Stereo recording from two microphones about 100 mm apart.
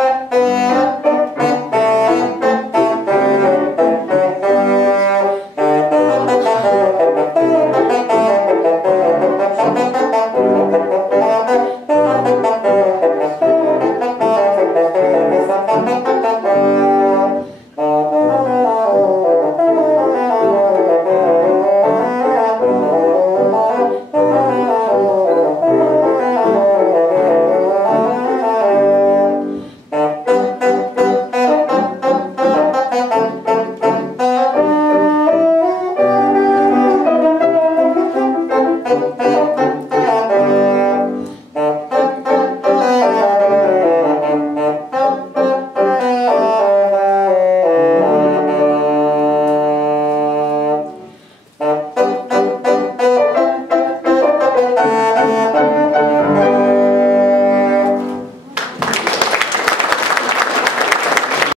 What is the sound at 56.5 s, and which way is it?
Music, 25° left (ahead or behind).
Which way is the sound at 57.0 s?
10° left (ahead or behind).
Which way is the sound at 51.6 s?
5° left (ahead or behind).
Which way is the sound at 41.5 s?
Centre (ahead or behind).